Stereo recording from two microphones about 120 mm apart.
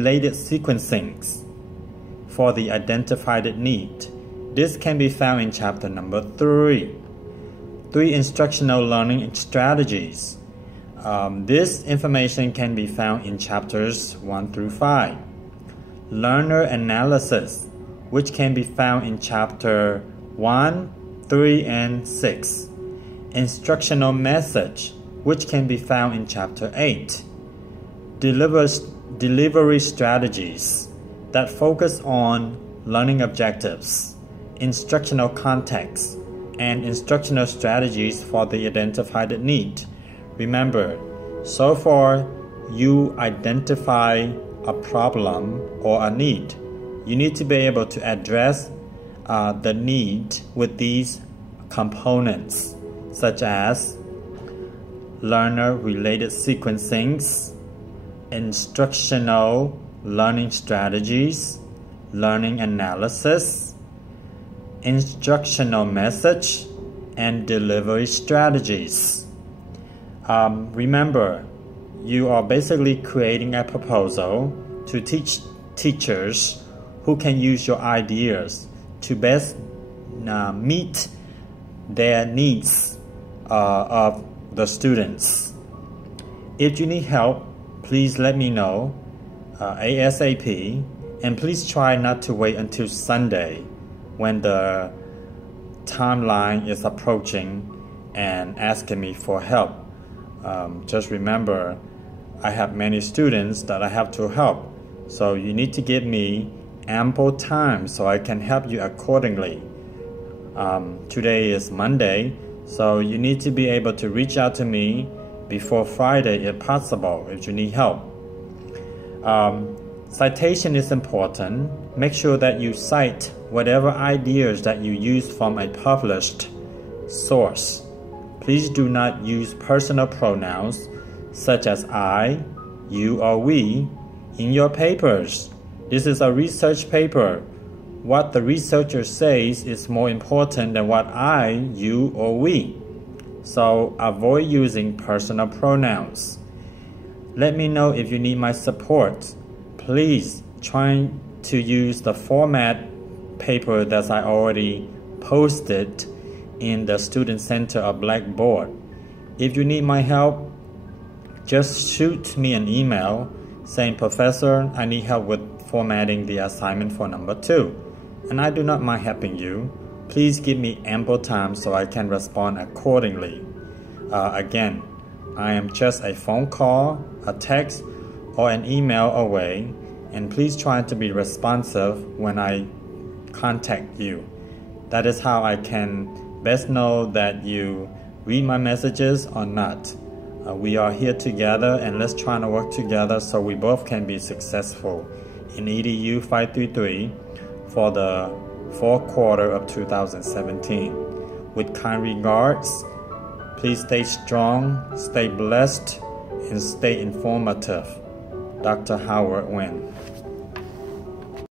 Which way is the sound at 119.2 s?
20° left (ahead or behind).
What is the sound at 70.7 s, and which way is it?
Speech, 20° left (ahead or behind).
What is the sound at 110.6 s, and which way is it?
A man's voice, 20° left (ahead or behind).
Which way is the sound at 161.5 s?
25° left (ahead or behind).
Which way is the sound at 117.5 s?
20° left (ahead or behind).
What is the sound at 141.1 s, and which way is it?
Speech, 20° left (ahead or behind).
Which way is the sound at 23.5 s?
20° left (ahead or behind).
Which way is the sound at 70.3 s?
20° left (ahead or behind).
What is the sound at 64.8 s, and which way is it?
Speech, 25° left (ahead or behind).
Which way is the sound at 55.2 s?
20° left (ahead or behind).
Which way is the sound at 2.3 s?
25° left (ahead or behind).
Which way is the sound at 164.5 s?
20° left (ahead or behind).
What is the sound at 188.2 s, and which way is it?
Speech, 25° left (ahead or behind).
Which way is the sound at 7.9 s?
25° left (ahead or behind).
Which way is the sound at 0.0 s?
20° left (ahead or behind).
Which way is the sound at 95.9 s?
20° left (ahead or behind).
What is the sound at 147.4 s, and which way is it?
Speech, 20° left (ahead or behind).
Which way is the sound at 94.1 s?
20° left (ahead or behind).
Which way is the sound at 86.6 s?
20° left (ahead or behind).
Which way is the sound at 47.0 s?
25° left (ahead or behind).